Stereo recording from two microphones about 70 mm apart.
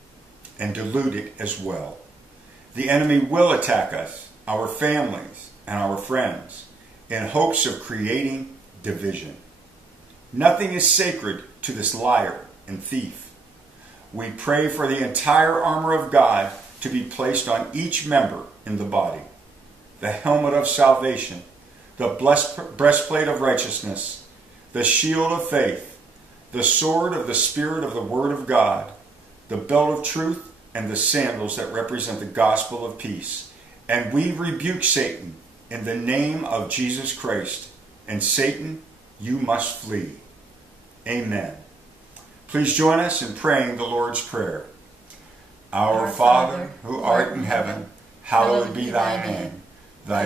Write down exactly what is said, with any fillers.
and dilute it as well. The enemy will attack us, our families, and our friends in hopes of creating division. Nothing is sacred to this liar and thief. We pray for the entire armor of God to be placed on each member in the body. The helmet of salvation, the breastplate of righteousness, the shield of faith, the sword of the Spirit of the Word of God, the belt of truth, and the sandals that represent the gospel of peace. And we rebuke Satan in the name of Jesus Christ. And Satan, you must flee. Amen. Please join us in praying the Lord's Prayer. Our Father, who art in heaven, hallowed be thy name. Thy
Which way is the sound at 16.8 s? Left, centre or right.
Centre.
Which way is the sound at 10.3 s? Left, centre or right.
Right.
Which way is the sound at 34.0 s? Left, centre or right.
Centre.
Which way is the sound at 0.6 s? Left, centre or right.
Centre.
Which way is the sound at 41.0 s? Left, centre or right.
Centre.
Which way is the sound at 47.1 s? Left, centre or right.
Centre.